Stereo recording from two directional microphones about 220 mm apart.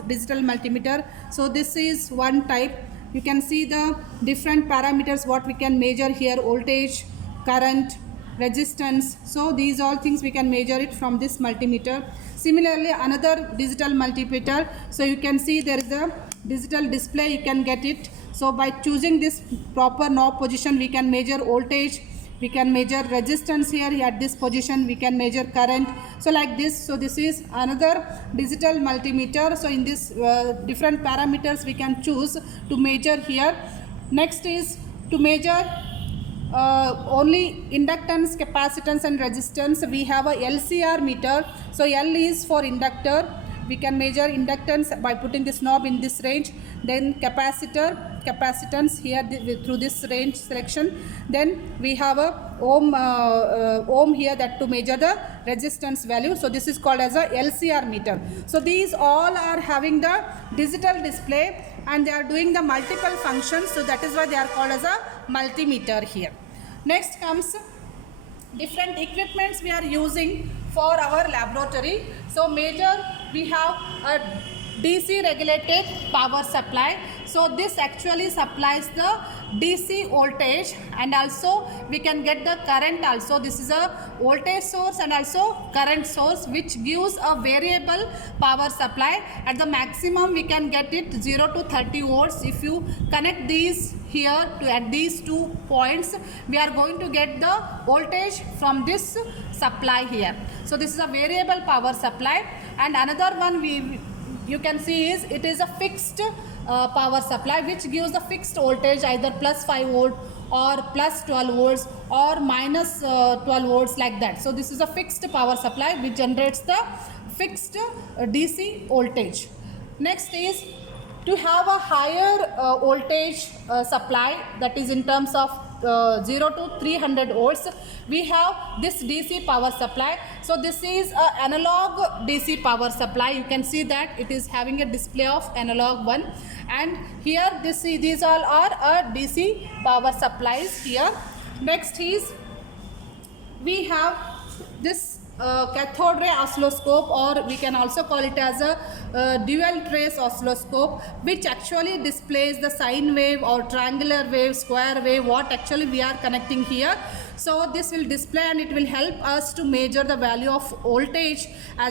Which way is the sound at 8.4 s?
15° right (ahead or behind).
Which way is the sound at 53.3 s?
15° right (ahead or behind).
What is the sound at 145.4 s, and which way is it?
Speech, 30° right (ahead or behind).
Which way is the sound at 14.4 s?
Centre (ahead or behind).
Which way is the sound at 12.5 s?
25° right (ahead or behind).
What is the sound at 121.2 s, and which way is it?
A woman's voice, 20° right (ahead or behind).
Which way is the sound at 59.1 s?
25° right (ahead or behind).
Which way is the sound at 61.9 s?
40° right (ahead or behind).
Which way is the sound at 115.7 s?
25° right (ahead or behind).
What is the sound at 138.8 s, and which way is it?
A woman's voice, 30° right (ahead or behind).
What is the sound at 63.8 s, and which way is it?
A woman's voice, 45° right (ahead or behind).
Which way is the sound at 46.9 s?
10° right (ahead or behind).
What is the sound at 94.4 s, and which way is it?
A woman's voice, 35° right (ahead or behind).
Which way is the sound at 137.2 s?
30° right (ahead or behind).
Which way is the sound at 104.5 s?
35° right (ahead or behind).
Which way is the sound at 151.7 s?
35° right (ahead or behind).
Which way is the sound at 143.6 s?
25° right (ahead or behind).